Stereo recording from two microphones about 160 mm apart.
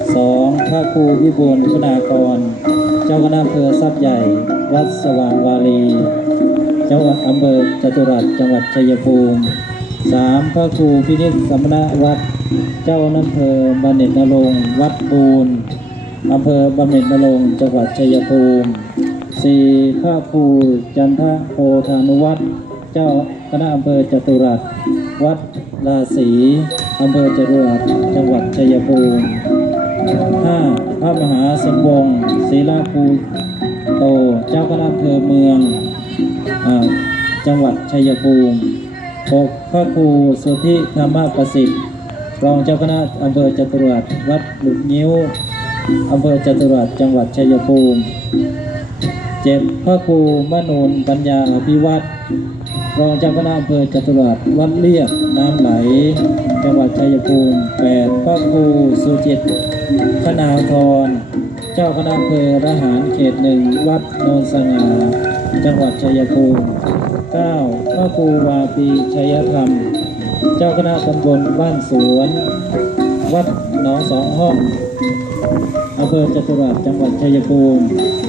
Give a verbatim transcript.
สองพระครูวิบูลย์คุณากรเจ้าคณะอำเภอทรัพย์ใหญ่วัดสว่างวารีเจ้าอำเภอจตุรัสจังหวัดชัยภูมิสามพระครูพินิจสมณวัดเจ้าอำเภอบำเหน็จนรงค์วัดบูรณ์อำเภอบำเหน็จนรงค์จังหวัดชัยภูมิสี่พระครูจันทโพธานุวัฒน์เจ้าคณะอำเภอจตุรัสวัดราศีอำเภอจตุรัสจังหวัดชัยภูมิห้าพระมหาสมวงศ์ศิลาภูโตเจ้าคณะอำเภอเมืองจังหวัดชัยภูมิหกพระครูสุทธิธรรมประสิทธิ์รองเจ้าคณะอำเภอจตุรัสวัดหลุกนิ้วอำเภอจตุรัสจังหวัดชัยภูมิเจ็ดพระครูมนูนปัญญาอภิวัตรรองเจ้าคณะอำเภอจตุรัสวัดเลียบน้ำไหลจังหวัดชัยภูมิแปดพระครูสุจิตคณาธรเจ้าคณะอำเภอระหารเขตหนึ่งวัดโนนสง่าจังหวัดชัยภูมิเก้าพระครูวาปีชัยธรรมเจ้าคณะตำบลบ้านสวนวัดหนองสองห้องอำเภอจตุรัสจังหวัดชัยภูมิ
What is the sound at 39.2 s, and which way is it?
Speech, 60° left (ahead or behind).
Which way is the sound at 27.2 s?
75° left (ahead or behind).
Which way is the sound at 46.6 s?
65° left (ahead or behind).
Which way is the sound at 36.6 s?
65° left (ahead or behind).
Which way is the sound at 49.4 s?
65° left (ahead or behind).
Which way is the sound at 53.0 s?
55° left (ahead or behind).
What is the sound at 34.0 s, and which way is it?
Speech, 65° left (ahead or behind).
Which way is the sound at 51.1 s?
60° left (ahead or behind).